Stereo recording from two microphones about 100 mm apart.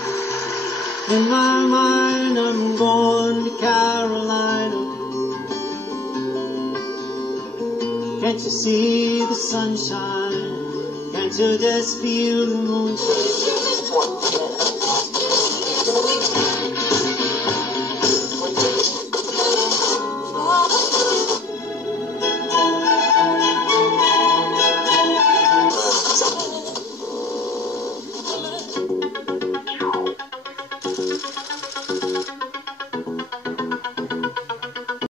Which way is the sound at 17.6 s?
30° left (ahead or behind).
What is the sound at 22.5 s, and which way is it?
Music, 35° left (ahead or behind).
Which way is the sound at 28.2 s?
30° left (ahead or behind).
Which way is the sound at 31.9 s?
30° left (ahead or behind).